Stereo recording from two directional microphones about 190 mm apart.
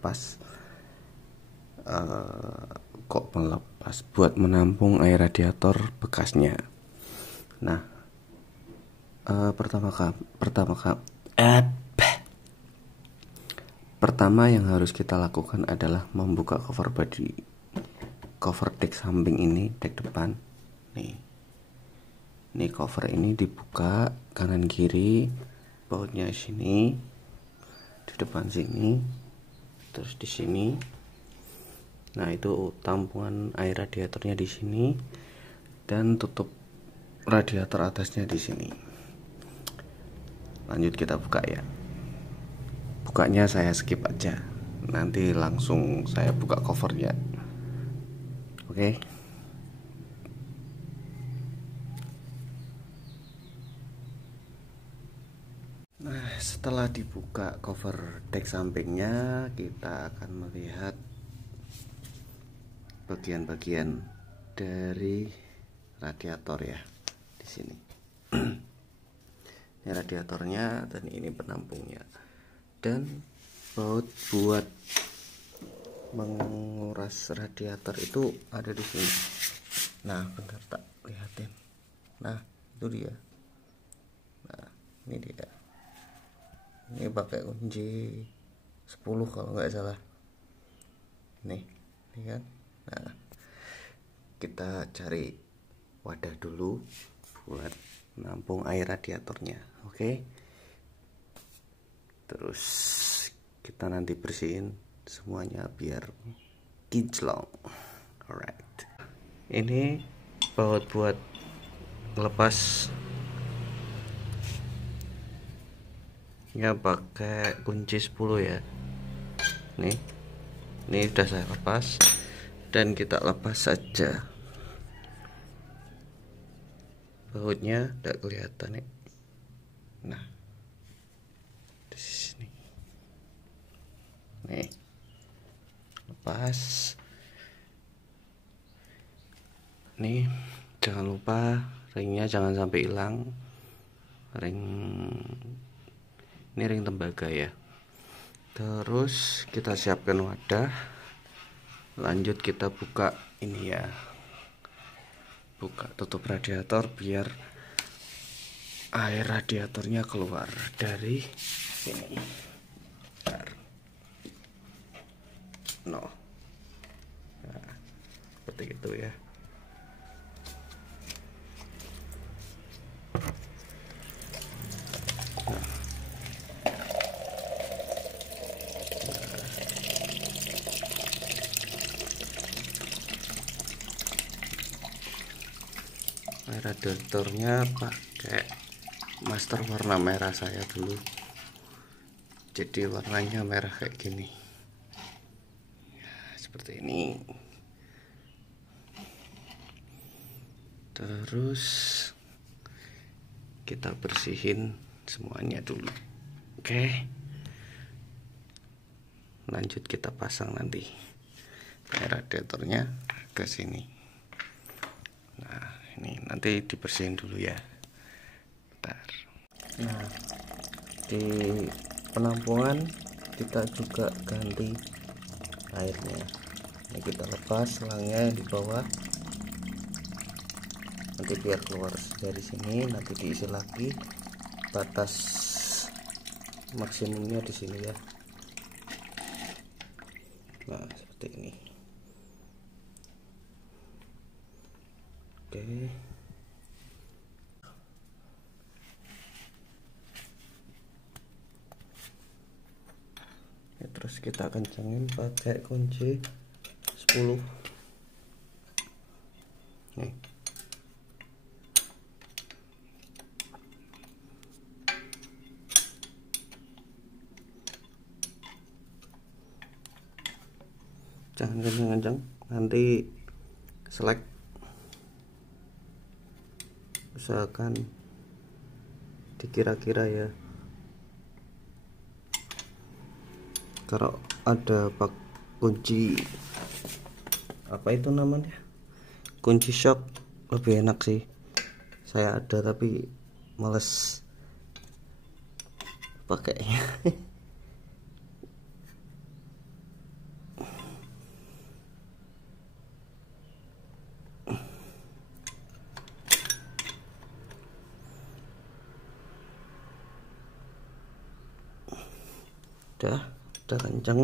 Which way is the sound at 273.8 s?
15° right (ahead or behind).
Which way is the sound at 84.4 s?
Centre (ahead or behind).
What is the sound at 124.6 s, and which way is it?
Chicken, 30° right (ahead or behind).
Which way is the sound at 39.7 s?
Centre (ahead or behind).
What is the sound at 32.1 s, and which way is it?
Speech, 10° right (ahead or behind).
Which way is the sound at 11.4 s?
35° left (ahead or behind).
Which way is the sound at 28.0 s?
15° left (ahead or behind).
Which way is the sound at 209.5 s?
25° right (ahead or behind).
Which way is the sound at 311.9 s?
35° right (ahead or behind).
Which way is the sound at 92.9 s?
5° left (ahead or behind).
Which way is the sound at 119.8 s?
25° right (ahead or behind).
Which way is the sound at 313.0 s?
25° right (ahead or behind).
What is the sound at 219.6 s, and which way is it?
Speech, 10° right (ahead or behind).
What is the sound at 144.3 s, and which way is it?
Speech, 5° right (ahead or behind).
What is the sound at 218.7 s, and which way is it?
Whispering, 5° right (ahead or behind).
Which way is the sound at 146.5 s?
5° right (ahead or behind).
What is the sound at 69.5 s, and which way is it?
Speech, 15° left (ahead or behind).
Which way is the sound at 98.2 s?
5° left (ahead or behind).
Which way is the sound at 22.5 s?
5° left (ahead or behind).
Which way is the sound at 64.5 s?
5° right (ahead or behind).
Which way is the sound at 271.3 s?
15° right (ahead or behind).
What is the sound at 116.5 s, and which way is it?
Speech, 10° right (ahead or behind).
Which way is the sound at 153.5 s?
5° left (ahead or behind).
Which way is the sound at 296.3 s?
25° right (ahead or behind).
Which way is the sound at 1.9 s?
15° left (ahead or behind).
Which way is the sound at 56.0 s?
Centre (ahead or behind).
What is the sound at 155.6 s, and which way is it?
Speech, centre (ahead or behind).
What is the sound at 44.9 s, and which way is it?
Speech, centre (ahead or behind).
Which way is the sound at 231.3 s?
15° right (ahead or behind).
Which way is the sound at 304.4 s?
35° right (ahead or behind).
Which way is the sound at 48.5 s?
10° left (ahead or behind).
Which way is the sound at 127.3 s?
15° right (ahead or behind).